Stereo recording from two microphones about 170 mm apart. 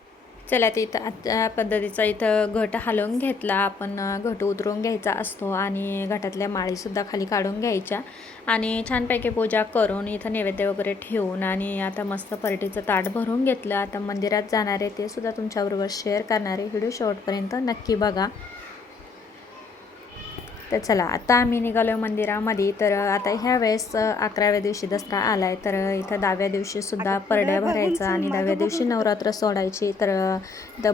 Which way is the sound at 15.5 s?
20° left (ahead or behind).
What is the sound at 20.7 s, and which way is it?
A woman's voice, 20° left (ahead or behind).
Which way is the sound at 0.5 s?
15° left (ahead or behind).